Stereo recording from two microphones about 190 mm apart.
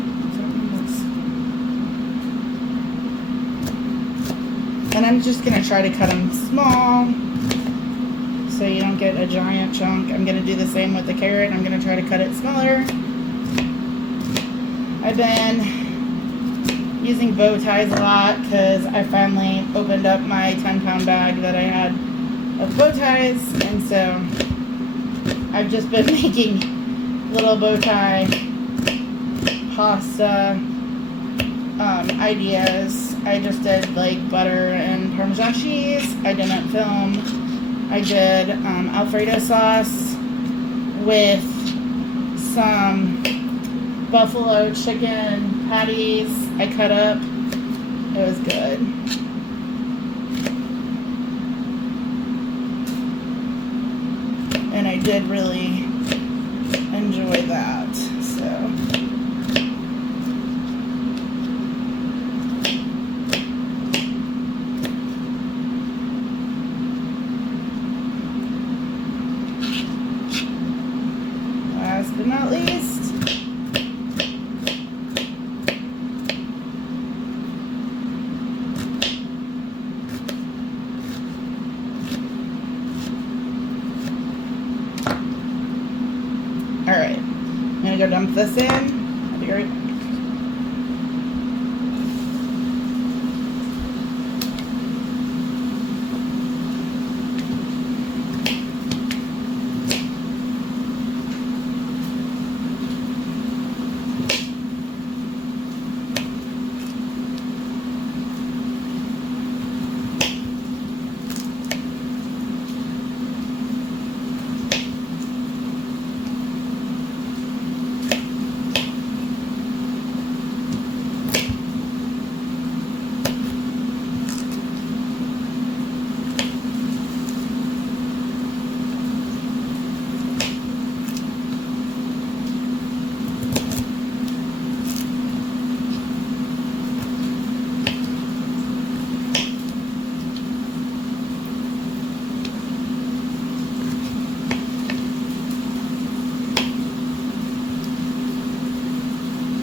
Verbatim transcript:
And I'm just going to try to cut them small so you don't get a giant chunk. I'm going to do the same with the carrot. I'm going to try to cut it smaller. I've been using bow ties a lot because I finally opened up my ten pound bag that I had of bow ties, and so I've just been making little bow tie pasta um, ideas. I just did like butter and Parmesan cheese. I didn't film. I did um, Alfredo sauce with some buffalo chicken patties I cut up. It was good. And I did really enjoy that. So last but not least, alright, I'm going to go dump this in. I'll be right back.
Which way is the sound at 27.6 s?
45° left (ahead or behind).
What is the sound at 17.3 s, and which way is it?
Speech, 45° left (ahead or behind).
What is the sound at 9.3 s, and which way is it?
Speech, 45° left (ahead or behind).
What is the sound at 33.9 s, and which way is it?
Speech, 40° left (ahead or behind).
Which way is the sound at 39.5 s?
45° left (ahead or behind).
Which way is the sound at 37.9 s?
45° left (ahead or behind).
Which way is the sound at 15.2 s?
40° left (ahead or behind).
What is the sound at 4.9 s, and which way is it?
Speech, 50° left (ahead or behind).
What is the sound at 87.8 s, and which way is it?
Speech, 50° left (ahead or behind).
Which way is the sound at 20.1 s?
45° left (ahead or behind).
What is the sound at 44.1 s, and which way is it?
A woman's voice, 45° left (ahead or behind).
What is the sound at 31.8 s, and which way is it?
Speech, 40° left (ahead or behind).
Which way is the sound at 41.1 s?
45° left (ahead or behind).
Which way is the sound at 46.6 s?
50° left (ahead or behind).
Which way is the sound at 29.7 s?
45° left (ahead or behind).